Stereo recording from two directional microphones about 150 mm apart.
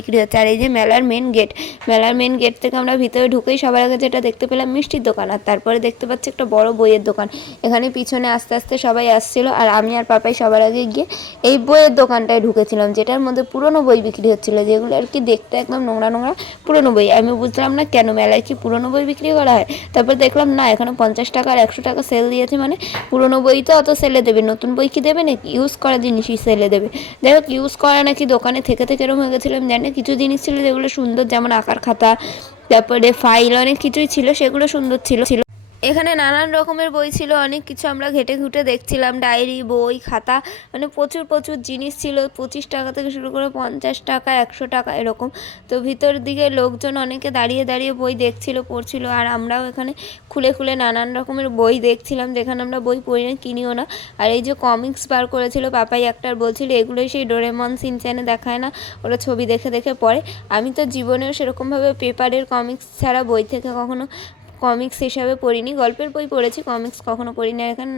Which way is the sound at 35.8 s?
90° left.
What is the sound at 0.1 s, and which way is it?
A woman's voice, 60° left (ahead or behind).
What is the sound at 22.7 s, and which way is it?
A woman's voice, 30° left (ahead or behind).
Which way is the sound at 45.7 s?
40° left (ahead or behind).